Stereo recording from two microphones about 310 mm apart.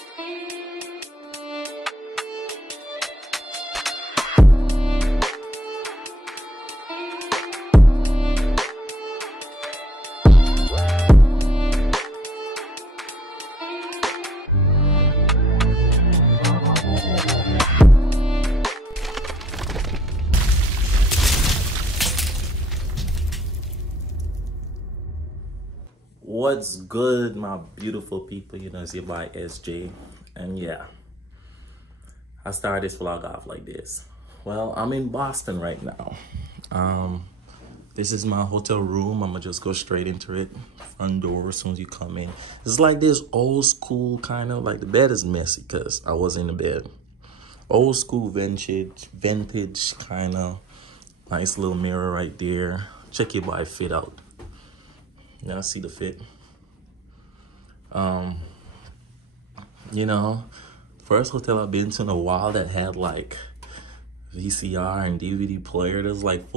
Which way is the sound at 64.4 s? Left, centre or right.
Centre.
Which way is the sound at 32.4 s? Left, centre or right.
Centre.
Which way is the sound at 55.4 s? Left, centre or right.
Centre.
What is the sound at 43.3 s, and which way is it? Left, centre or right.
Speech, right.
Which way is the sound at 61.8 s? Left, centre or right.
Centre.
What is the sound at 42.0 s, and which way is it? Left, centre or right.
Speech, centre.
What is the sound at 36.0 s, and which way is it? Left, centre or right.
Speech, right.